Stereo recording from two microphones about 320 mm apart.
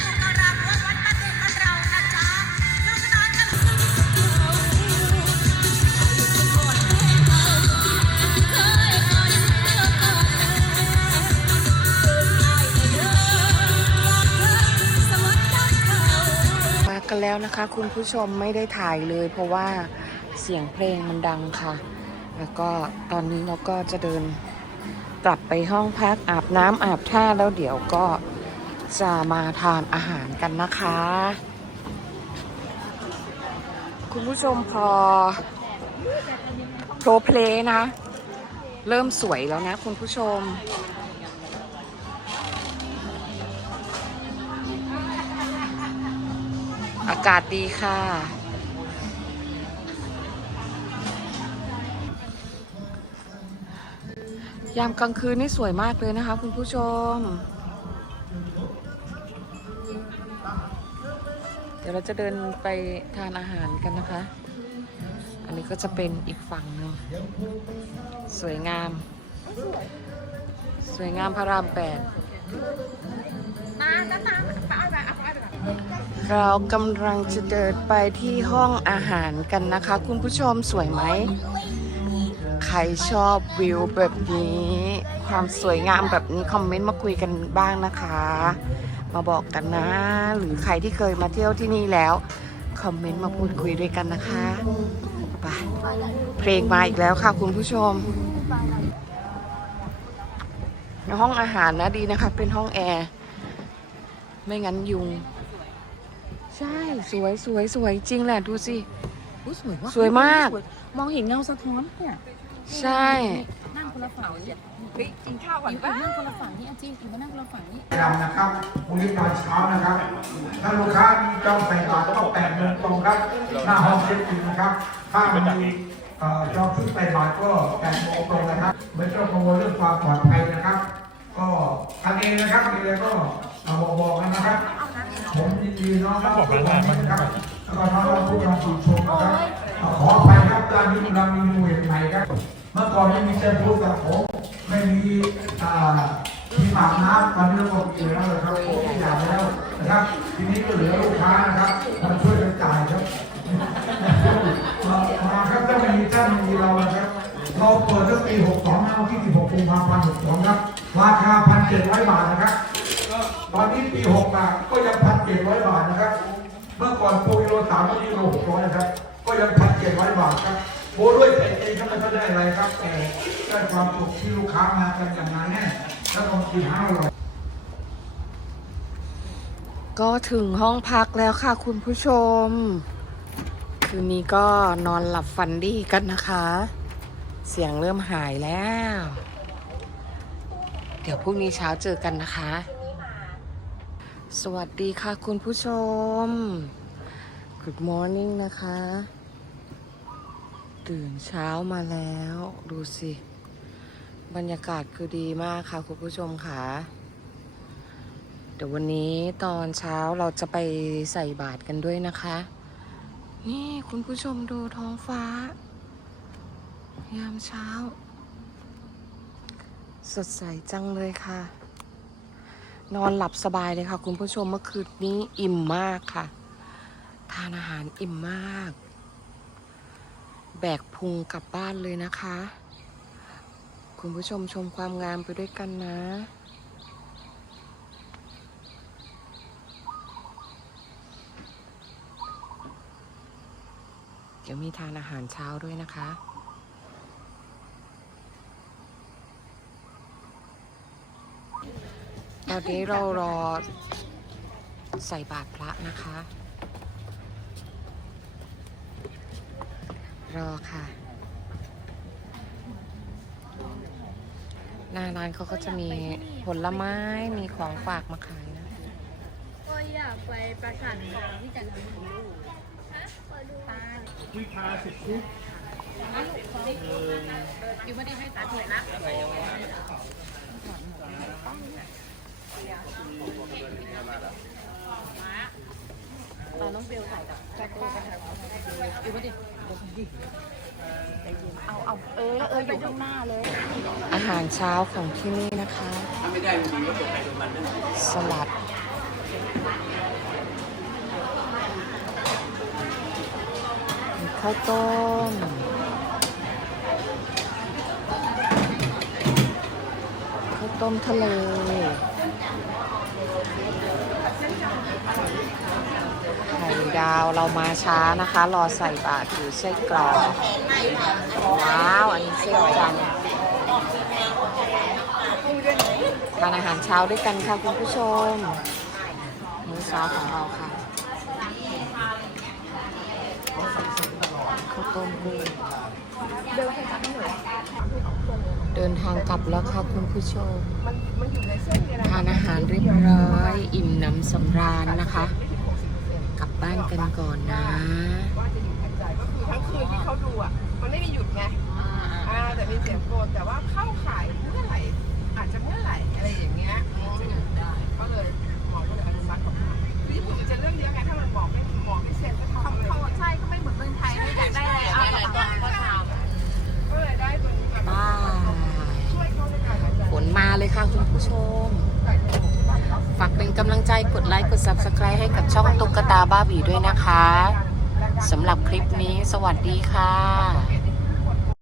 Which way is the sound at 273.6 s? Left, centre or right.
Right.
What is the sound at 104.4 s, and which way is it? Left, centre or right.
A woman's voice, centre.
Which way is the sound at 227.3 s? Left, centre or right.
Centre.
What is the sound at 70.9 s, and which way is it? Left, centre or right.
Speech, centre.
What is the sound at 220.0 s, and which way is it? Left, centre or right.
A woman's voice, centre.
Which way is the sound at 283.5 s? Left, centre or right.
Right.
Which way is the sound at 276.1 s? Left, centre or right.
Right.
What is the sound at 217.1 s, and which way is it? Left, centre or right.
Speech, centre.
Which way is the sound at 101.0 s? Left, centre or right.
Centre.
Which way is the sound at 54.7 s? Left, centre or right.
Centre.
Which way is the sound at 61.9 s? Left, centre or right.
Centre.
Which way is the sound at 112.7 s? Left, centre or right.
Centre.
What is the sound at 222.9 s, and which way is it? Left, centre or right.
Speech, centre.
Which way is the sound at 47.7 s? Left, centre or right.
Centre.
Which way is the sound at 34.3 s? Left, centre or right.
Centre.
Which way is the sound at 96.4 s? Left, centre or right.
Centre.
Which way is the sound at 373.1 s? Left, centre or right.
Centre.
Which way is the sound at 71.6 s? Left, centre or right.
Centre.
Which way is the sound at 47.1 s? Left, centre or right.
Centre.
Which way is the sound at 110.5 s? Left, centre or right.
Centre.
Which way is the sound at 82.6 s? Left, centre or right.
Centre.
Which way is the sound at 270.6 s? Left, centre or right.
Right.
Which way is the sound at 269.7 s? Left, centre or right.
Right.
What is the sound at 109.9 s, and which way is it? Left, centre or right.
A woman's voice, centre.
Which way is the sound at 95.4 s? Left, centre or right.
Centre.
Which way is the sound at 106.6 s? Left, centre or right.
Centre.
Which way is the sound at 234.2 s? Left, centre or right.
Centre.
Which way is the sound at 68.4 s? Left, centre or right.
Centre.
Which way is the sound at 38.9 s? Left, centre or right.
Centre.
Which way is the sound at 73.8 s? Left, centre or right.
Left.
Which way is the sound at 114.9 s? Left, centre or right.
Right.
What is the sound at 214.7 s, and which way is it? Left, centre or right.
Speech, centre.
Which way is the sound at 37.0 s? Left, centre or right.
Centre.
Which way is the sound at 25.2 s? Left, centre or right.
Centre.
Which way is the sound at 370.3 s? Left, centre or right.
Centre.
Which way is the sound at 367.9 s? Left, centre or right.
Centre.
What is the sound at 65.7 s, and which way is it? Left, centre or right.
Speech, centre.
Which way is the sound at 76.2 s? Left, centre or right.
Centre.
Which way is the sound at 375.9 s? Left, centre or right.
Centre.